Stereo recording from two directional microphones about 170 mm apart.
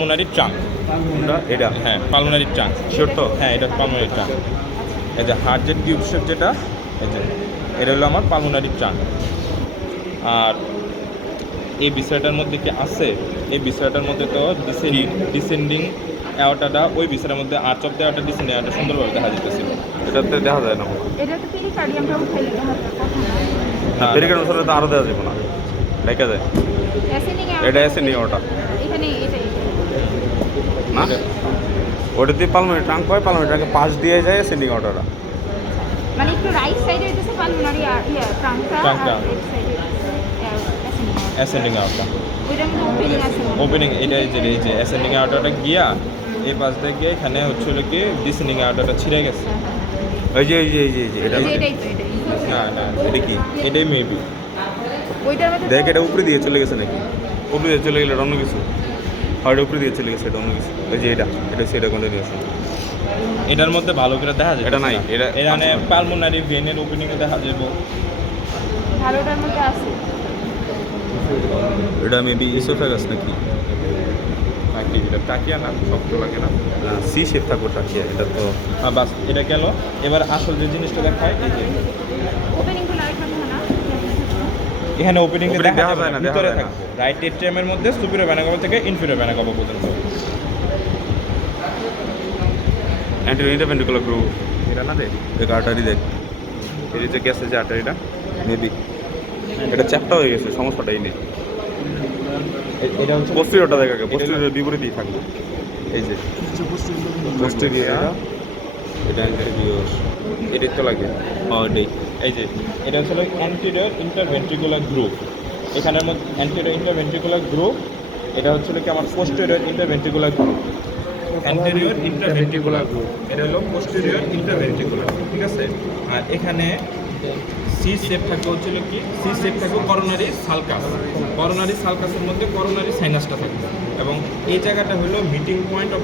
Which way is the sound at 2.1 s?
35° left (ahead or behind).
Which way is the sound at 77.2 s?
15° left (ahead or behind).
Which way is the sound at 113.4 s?
35° left (ahead or behind).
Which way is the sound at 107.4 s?
20° left (ahead or behind).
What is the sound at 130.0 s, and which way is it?
Speech, 60° left (ahead or behind).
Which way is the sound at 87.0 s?
55° left (ahead or behind).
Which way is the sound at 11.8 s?
35° left (ahead or behind).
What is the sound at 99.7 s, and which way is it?
Speech, 20° left (ahead or behind).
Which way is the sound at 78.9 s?
30° left (ahead or behind).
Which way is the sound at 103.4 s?
10° left (ahead or behind).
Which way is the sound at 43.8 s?
35° left (ahead or behind).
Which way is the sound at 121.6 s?
65° left (ahead or behind).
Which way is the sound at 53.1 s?
25° left (ahead or behind).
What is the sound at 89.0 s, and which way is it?
Speech, 40° left (ahead or behind).